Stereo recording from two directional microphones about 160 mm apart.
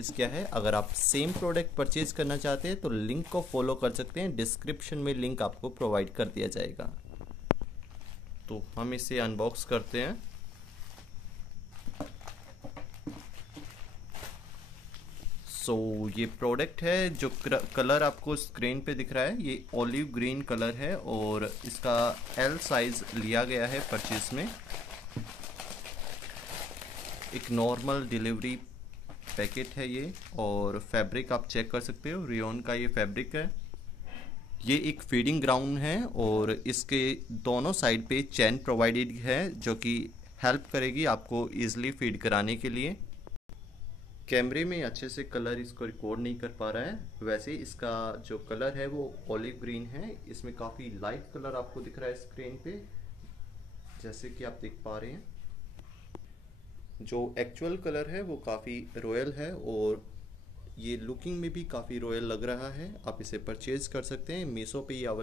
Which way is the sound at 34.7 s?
5° left (ahead or behind).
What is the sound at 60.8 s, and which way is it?
Speech, centre (ahead or behind).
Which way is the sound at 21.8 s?
30° left (ahead or behind).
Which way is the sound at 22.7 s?
Centre (ahead or behind).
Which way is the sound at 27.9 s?
5° right (ahead or behind).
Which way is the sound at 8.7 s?
5° left (ahead or behind).